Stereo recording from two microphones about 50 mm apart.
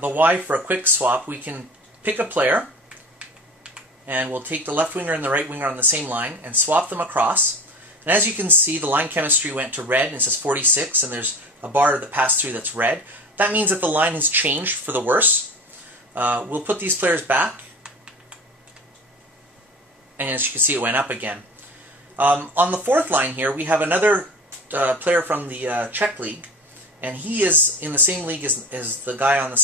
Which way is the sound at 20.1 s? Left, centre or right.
Right.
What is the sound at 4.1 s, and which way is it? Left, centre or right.
Speech, right.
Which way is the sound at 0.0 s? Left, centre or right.
Right.